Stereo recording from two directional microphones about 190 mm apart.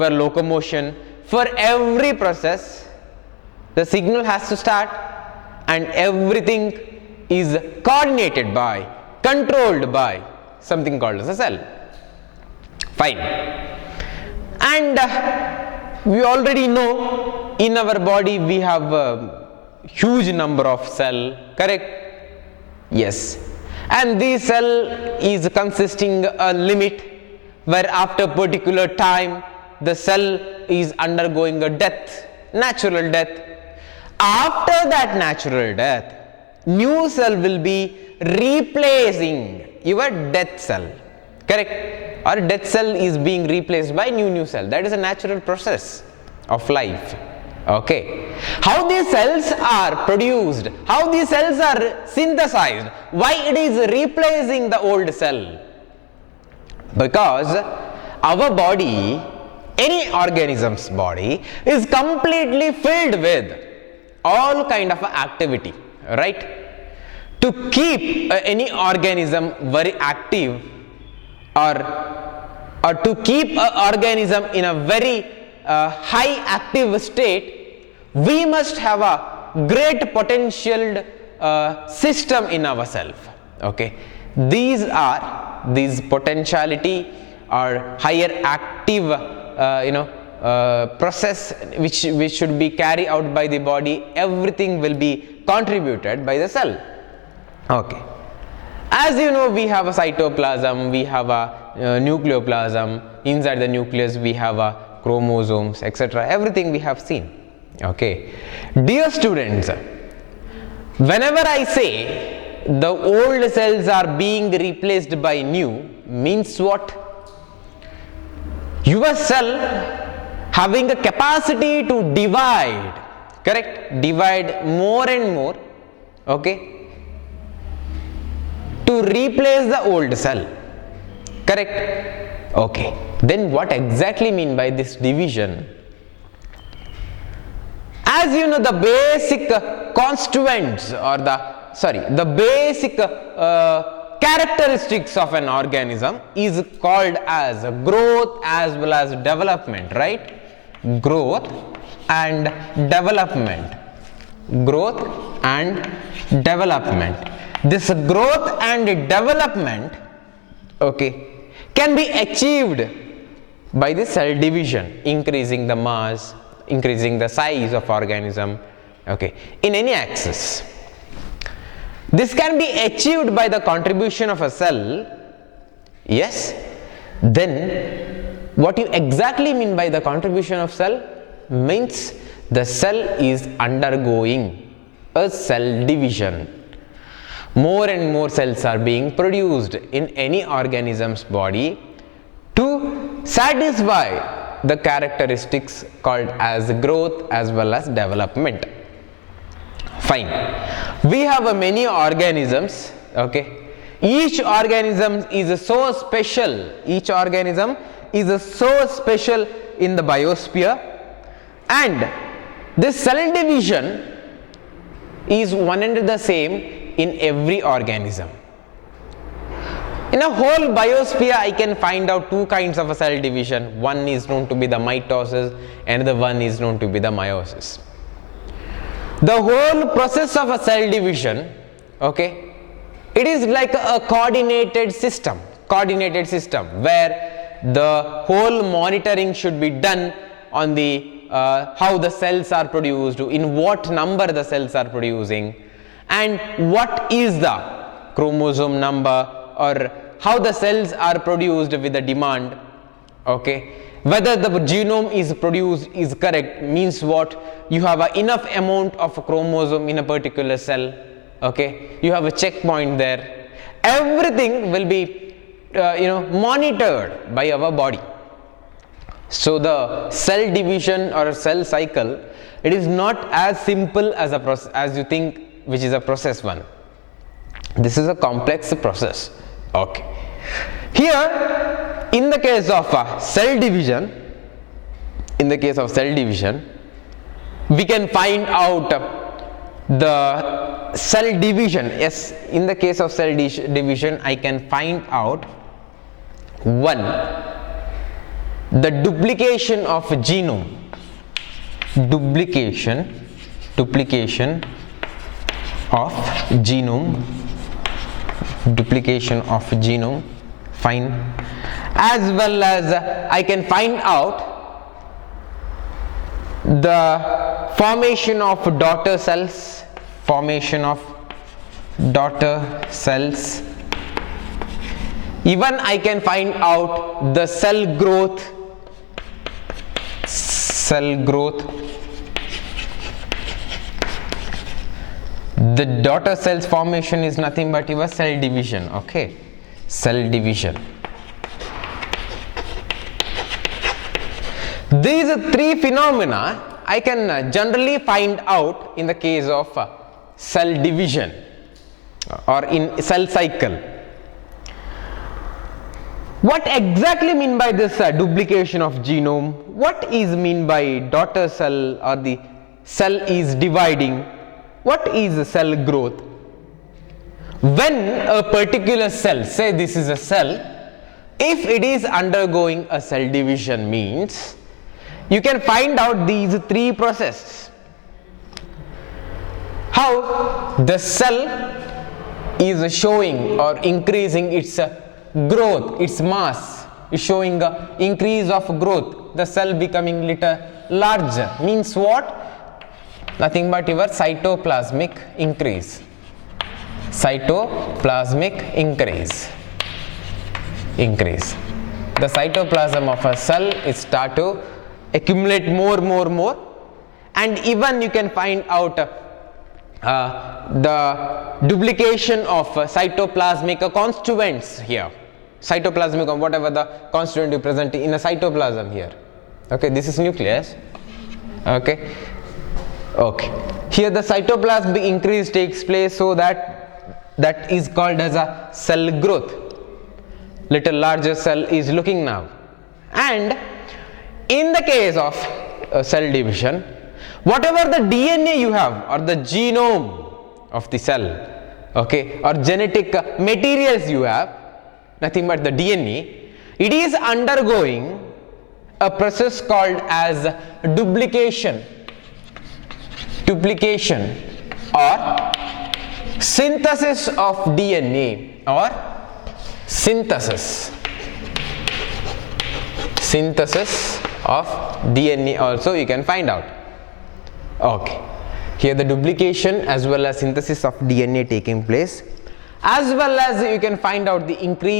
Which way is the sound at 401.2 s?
10° left (ahead or behind).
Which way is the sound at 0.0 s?
15° left (ahead or behind).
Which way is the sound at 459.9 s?
10° left (ahead or behind).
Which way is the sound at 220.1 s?
10° left (ahead or behind).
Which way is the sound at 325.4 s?
10° left (ahead or behind).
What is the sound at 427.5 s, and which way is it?
A man's voice, 15° left (ahead or behind).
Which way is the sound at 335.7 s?
10° left (ahead or behind).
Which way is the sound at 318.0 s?
10° left (ahead or behind).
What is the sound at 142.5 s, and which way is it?
A man's voice, 10° left (ahead or behind).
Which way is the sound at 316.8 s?
15° left (ahead or behind).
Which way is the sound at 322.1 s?
15° left (ahead or behind).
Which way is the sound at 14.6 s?
10° left (ahead or behind).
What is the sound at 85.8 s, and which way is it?
A man's voice, 10° left (ahead or behind).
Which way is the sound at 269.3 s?
10° left (ahead or behind).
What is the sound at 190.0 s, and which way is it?
A man's voice, 10° left (ahead or behind).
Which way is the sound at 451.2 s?
10° left (ahead or behind).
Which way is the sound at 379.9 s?
10° left (ahead or behind).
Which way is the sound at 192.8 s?
25° left (ahead or behind).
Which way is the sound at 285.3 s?
10° left (ahead or behind).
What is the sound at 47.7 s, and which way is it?
Speech, 10° left (ahead or behind).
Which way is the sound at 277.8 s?
10° left (ahead or behind).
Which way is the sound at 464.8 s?
25° left (ahead or behind).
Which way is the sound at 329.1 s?
15° left (ahead or behind).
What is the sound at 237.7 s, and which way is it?
A man's voice, 10° left (ahead or behind).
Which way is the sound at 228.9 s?
20° left (ahead or behind).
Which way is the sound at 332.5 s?
15° left (ahead or behind).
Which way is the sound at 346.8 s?
10° left (ahead or behind).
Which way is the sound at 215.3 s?
10° left (ahead or behind).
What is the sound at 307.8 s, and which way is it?
Writing, 15° left (ahead or behind).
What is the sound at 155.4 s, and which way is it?
A man's voice, 10° left (ahead or behind).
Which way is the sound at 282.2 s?
10° left (ahead or behind).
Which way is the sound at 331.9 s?
15° left (ahead or behind).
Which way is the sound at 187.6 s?
15° left (ahead or behind).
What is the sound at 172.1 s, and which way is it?
A man's voice, 10° left (ahead or behind).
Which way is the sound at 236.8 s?
10° left (ahead or behind).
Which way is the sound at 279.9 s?
15° left (ahead or behind).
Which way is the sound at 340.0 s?
10° left (ahead or behind).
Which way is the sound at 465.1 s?
10° left (ahead or behind).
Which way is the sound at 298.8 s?
15° left (ahead or behind).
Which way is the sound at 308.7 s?
15° left (ahead or behind).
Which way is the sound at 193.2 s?
10° left (ahead or behind).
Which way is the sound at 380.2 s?
15° left (ahead or behind).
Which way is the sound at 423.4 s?
25° left (ahead or behind).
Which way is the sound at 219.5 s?
20° left (ahead or behind).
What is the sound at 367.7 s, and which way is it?
A man's voice, 15° left (ahead or behind).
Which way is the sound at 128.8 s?
10° left (ahead or behind).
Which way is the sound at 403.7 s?
10° left (ahead or behind).